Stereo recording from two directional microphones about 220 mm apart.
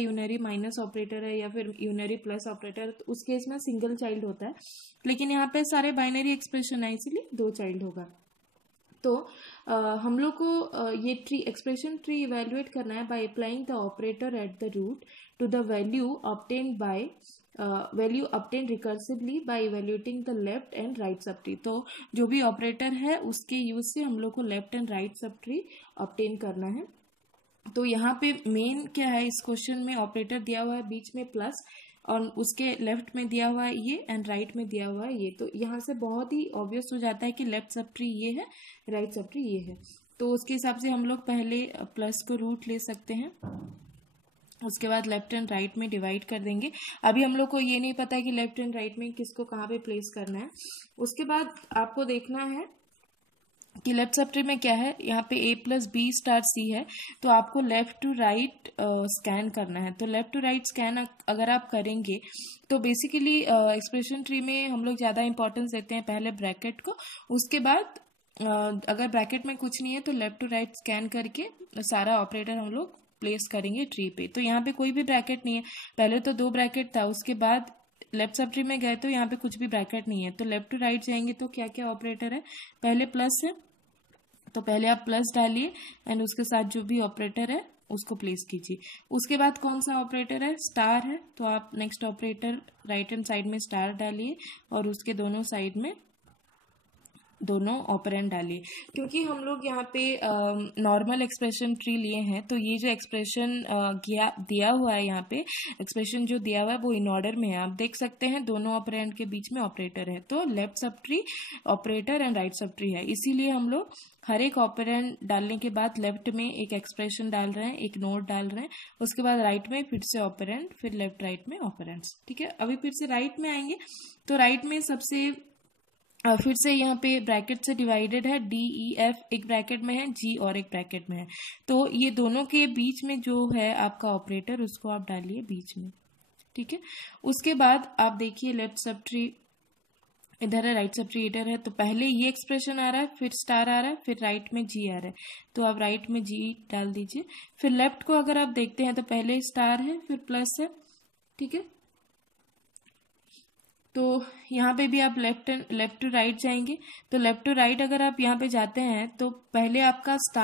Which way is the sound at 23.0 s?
50° left (ahead or behind).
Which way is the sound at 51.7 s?
45° left (ahead or behind).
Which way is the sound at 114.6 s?
35° left (ahead or behind).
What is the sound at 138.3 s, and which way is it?
Speech, 50° left (ahead or behind).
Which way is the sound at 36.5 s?
50° left (ahead or behind).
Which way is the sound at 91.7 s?
50° left (ahead or behind).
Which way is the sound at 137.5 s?
40° left (ahead or behind).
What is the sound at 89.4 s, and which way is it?
Speech, 50° left (ahead or behind).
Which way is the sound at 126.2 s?
40° left (ahead or behind).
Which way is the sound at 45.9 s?
40° left (ahead or behind).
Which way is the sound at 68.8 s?
45° left (ahead or behind).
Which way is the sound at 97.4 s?
45° left (ahead or behind).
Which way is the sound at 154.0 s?
50° left (ahead or behind).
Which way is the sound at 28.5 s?
55° left (ahead or behind).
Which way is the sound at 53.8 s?
35° left (ahead or behind).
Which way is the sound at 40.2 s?
45° left (ahead or behind).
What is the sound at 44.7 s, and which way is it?
A woman's voice, 45° left (ahead or behind).